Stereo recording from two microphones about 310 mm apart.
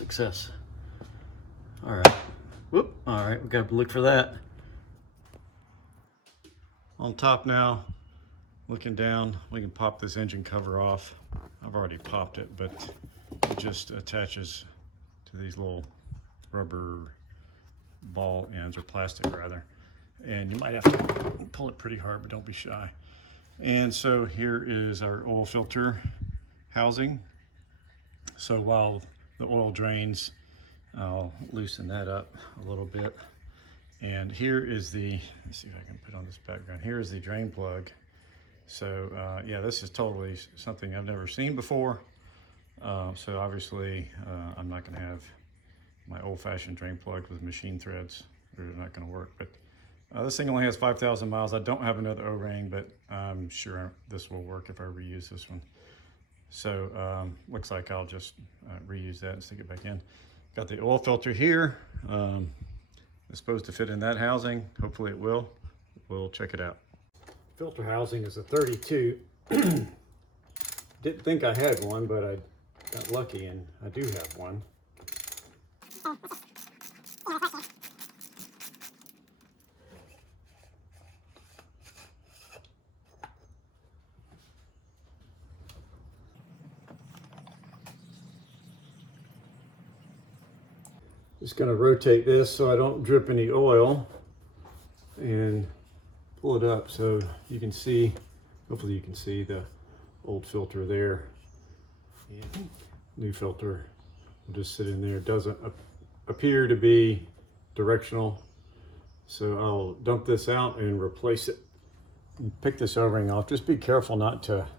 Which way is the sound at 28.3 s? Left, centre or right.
Centre.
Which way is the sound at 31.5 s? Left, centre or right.
Centre.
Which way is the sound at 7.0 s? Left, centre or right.
Centre.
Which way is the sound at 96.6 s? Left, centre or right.
Centre.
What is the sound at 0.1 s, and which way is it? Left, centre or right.
Speech, centre.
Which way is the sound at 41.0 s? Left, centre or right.
Centre.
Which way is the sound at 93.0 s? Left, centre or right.
Centre.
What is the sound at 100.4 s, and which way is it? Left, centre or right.
Speech, centre.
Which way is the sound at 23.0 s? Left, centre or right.
Right.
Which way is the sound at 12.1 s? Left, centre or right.
Right.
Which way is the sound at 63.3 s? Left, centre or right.
Centre.